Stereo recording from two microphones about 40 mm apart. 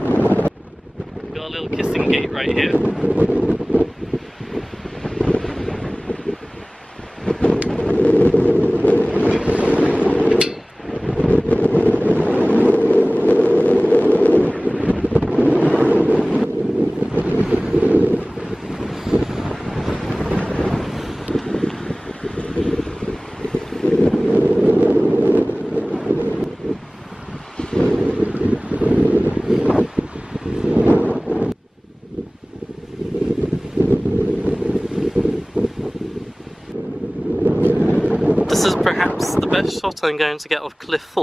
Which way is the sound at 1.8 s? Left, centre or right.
Centre.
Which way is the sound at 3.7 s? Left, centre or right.
Right.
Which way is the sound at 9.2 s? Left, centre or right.
Right.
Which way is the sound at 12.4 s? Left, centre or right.
Left.